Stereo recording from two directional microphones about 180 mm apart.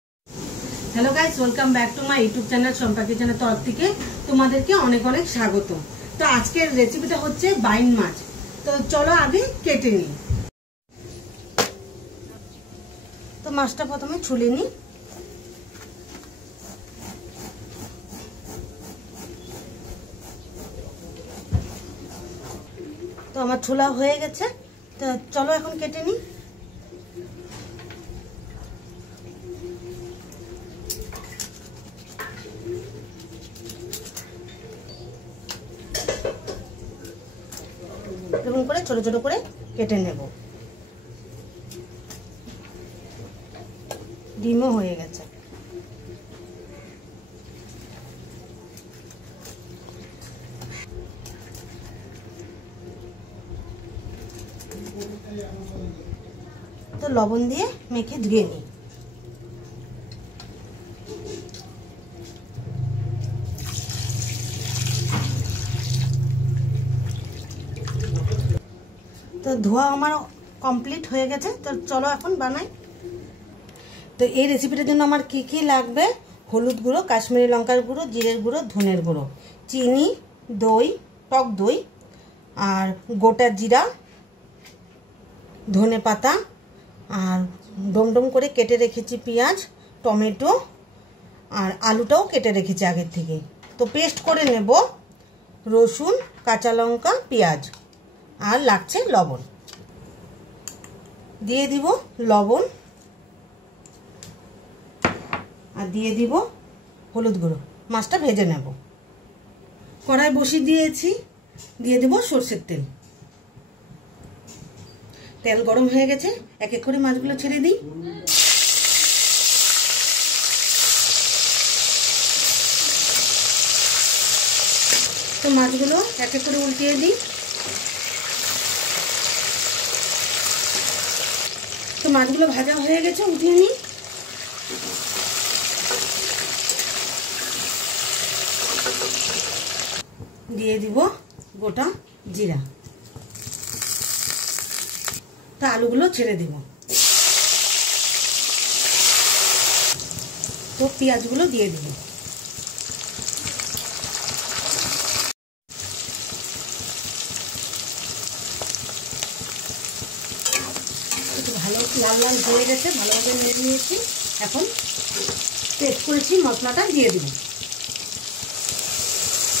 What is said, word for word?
Hello guys, welcome back to my YouTube channel Shampa किचेনের তরফ থেকে তোমাদেরকে অনেক অনেক স্বাগত। তো আজকের রেসিপিটা হচ্ছে বাইন মাছ। তো চলো আগে কেটে নিই। তো মাছটা প্রথমে ছুলে নিই। তো আমার ছোলা হয়ে গেছে, তো চলো এখন কেটে নিই। এরকম করে ছোট ছোট করে কেটে নেব। ডিমও হয়ে গেছে। তো লবণ দিয়ে মেখে ধুয়ে নিই। তো ধোয়া আমার কমপ্লিট হয়ে গেছে। তো চলো এখন বানাই। তো এই রেসিপিটার জন্য আমার কি কি লাগবে: হলুদ গুঁড়ো, কাশ্মীরি লঙ্কার গুঁড়ো, জিরের গুঁড়ো, ধনের গুঁড়ো, চিনি, দই, টক দই, আর গোটা জিরা, ধনে পাতা, আর ডমডম করে কেটে রেখেছি পেঁয়াজ, টমেটো, আর আলুটাও কেটে রেখেছি আগের থেকে। তো পেস্ট করে নেব রসুন, কাঁচা লঙ্কা, পেঁয়াজ, আর লাগছে লবণ। দিয়ে দিব লবণ, আর দিয়ে দিব হলুদ গুঁড়ো। মাছটা ভেজে নেব। কড়াই বসিয়ে দিয়েছি, দিয়ে দেব সরষের তেল। তেল গরম হয়ে গেছে, এক এক করে মাছগুলো ছেড়ে দিই। তো মাছগুলো এক এক করে উল্টিয়ে দিই। তো মাছগুলো ভাজা হয়ে গেছে, উঠিয়ে নিই। দিয়ে দিব গোটা জিরা। তো আলুগুলো ছেড়ে দিব। তো পেঁয়াজগুলো দিয়ে দিব। ভালো লাল লাল হয়ে গেছে, ভালোভাবে নেড়ে নিয়েছি। এখন পেস্ট করেছি মশলাটা দিয়ে দিব।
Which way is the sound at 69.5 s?
10° left (ahead or behind).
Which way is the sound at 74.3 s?
25° right (ahead or behind).